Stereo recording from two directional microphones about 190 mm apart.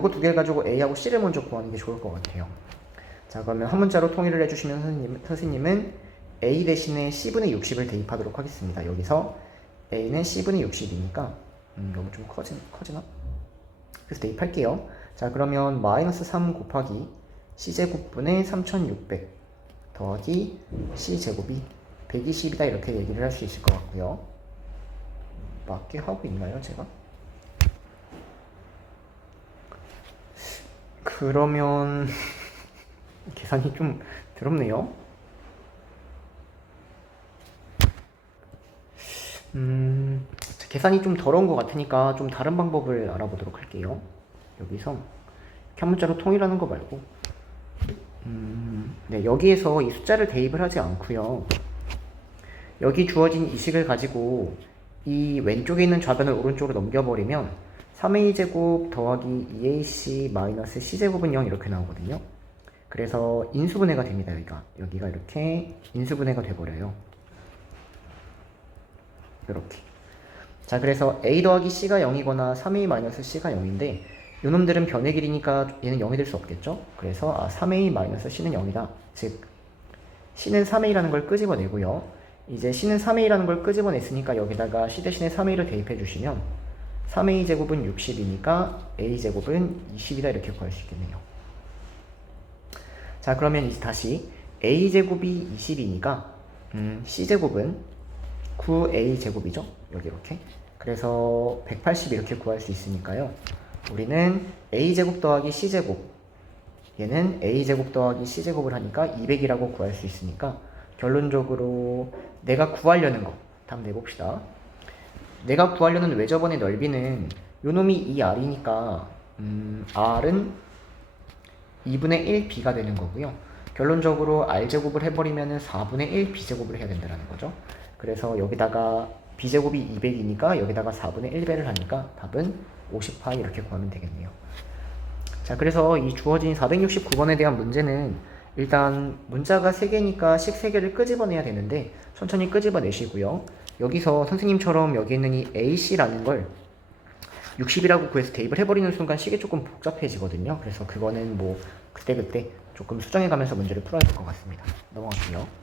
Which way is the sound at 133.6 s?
10° right (ahead or behind).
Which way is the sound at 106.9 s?
15° right (ahead or behind).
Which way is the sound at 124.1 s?
Centre (ahead or behind).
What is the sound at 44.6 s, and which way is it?
Speech, 10° right (ahead or behind).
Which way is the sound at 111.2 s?
10° right (ahead or behind).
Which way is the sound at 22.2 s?
20° right (ahead or behind).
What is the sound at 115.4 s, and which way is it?
Speech, 5° right (ahead or behind).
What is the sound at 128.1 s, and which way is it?
Speech, 10° right (ahead or behind).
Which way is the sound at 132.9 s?
5° right (ahead or behind).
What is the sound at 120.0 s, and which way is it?
Speech, 10° right (ahead or behind).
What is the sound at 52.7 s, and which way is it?
Speech, 10° right (ahead or behind).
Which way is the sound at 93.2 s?
15° right (ahead or behind).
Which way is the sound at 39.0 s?
15° right (ahead or behind).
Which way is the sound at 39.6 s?
5° right (ahead or behind).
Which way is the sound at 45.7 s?
10° right (ahead or behind).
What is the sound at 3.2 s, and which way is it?
Speech, 15° right (ahead or behind).